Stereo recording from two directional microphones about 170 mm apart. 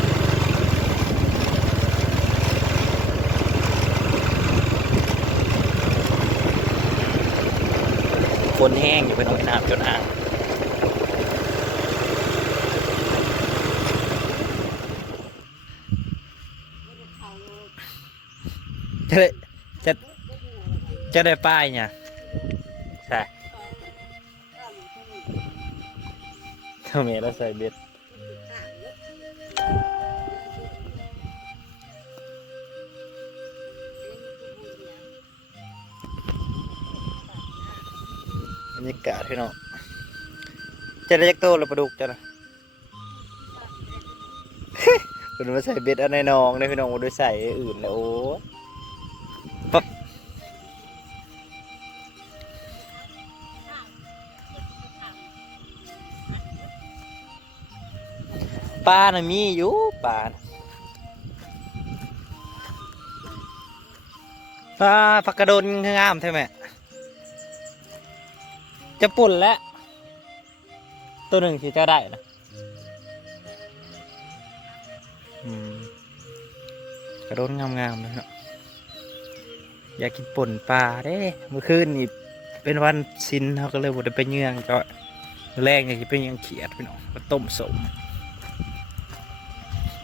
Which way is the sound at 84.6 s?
15° left (ahead or behind).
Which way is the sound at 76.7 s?
Centre (ahead or behind).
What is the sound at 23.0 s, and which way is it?
Music, centre (ahead or behind).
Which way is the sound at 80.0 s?
10° right (ahead or behind).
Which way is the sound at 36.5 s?
Centre (ahead or behind).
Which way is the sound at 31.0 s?
Centre (ahead or behind).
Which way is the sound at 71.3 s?
30° left (ahead or behind).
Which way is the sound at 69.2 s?
25° left (ahead or behind).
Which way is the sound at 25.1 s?
Centre (ahead or behind).